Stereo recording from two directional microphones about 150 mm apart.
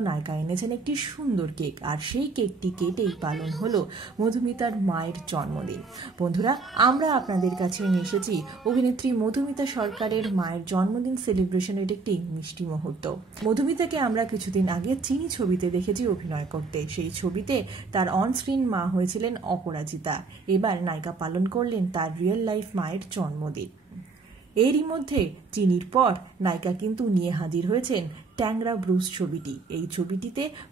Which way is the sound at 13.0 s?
30° right (ahead or behind).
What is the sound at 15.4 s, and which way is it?
Speech, 30° right (ahead or behind).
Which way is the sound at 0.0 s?
30° right (ahead or behind).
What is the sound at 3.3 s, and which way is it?
Speech, centre (ahead or behind).